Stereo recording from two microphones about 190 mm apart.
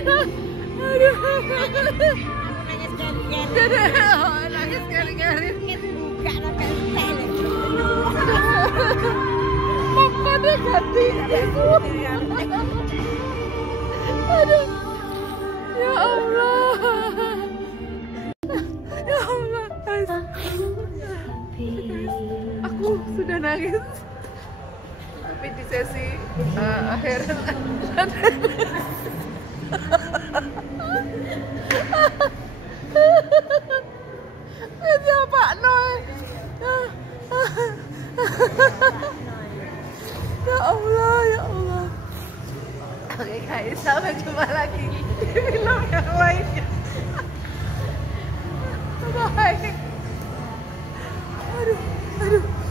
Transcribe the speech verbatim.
Aduh. Nangis kali-kali. Nangis kali-kali. Buka nempel-nempel. Papa dia ganti. Aduh. Ya Allah. Ya Allah. Aku sudah nangis. Tapi di sesi uh, akhir siapa Noy? Ya Allah, ya Allah. Oke guys, sampai jumpa lagi di film yang lainnya. Bye. Aduh, aduh.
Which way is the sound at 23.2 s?
Centre (ahead or behind).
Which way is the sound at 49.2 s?
5° left (ahead or behind).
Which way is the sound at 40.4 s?
20° right (ahead or behind).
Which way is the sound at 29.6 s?
25° right (ahead or behind).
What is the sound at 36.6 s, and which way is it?
Whimper, 25° right (ahead or behind).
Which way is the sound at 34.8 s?
25° right (ahead or behind).